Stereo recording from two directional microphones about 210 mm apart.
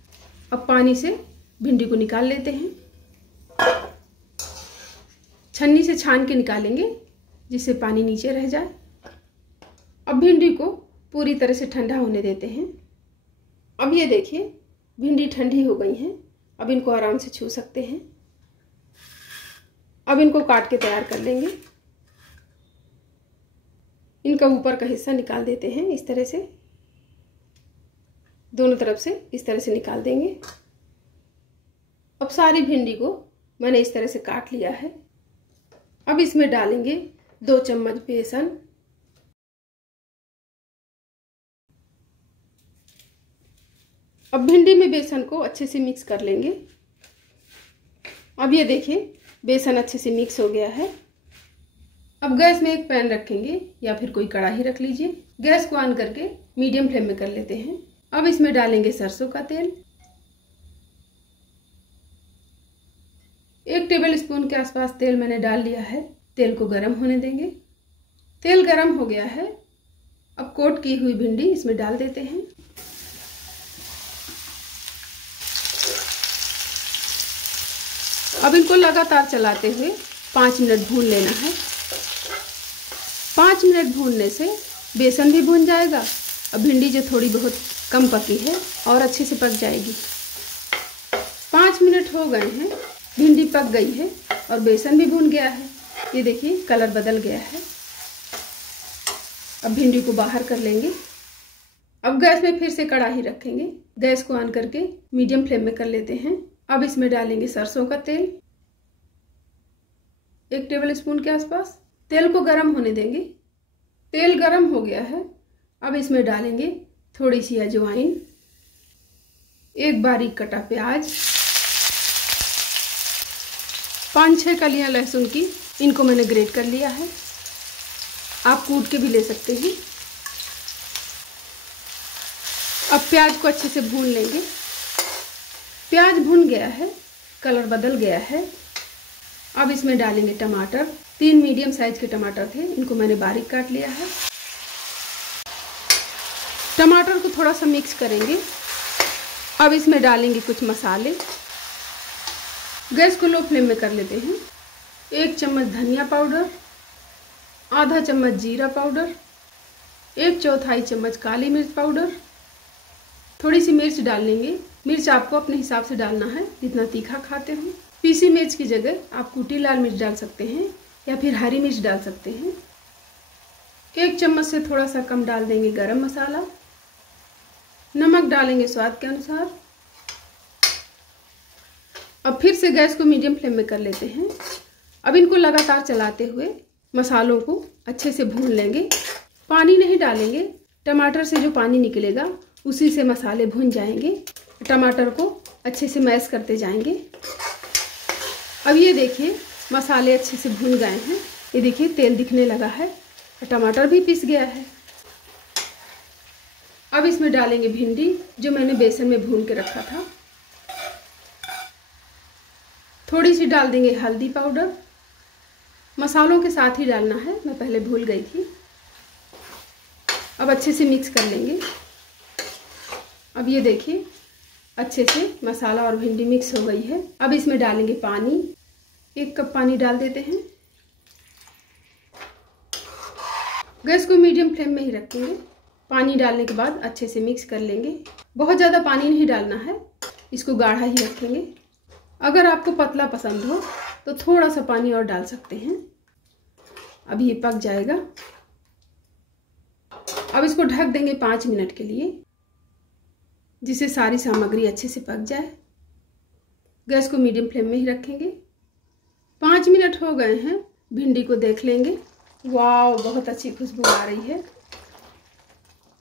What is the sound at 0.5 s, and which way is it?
A woman's voice, 50° left (ahead or behind).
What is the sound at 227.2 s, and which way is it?
A woman's voice, 50° left (ahead or behind).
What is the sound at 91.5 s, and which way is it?
Frying, 45° left (ahead or behind).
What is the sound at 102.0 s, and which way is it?
A woman's voice, 55° left (ahead or behind).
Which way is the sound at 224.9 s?
50° left (ahead or behind).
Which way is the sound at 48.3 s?
40° left (ahead or behind).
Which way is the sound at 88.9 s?
50° left (ahead or behind).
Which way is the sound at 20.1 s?
35° left (ahead or behind).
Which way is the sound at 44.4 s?
35° left (ahead or behind).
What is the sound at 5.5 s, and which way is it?
A woman's voice, 50° left (ahead or behind).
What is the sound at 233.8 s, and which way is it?
A woman's voice, 50° left (ahead or behind).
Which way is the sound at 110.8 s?
50° left (ahead or behind).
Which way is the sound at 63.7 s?
50° left (ahead or behind).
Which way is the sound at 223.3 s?
50° left (ahead or behind).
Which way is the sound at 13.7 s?
45° left (ahead or behind).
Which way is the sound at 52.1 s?
50° left (ahead or behind).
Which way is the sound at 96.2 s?
50° left (ahead or behind).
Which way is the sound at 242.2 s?
45° left (ahead or behind).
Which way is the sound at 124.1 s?
55° left (ahead or behind).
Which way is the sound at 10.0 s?
50° left (ahead or behind).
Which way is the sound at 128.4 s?
55° left (ahead or behind).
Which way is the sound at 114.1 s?
50° left (ahead or behind).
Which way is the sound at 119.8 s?
55° left (ahead or behind).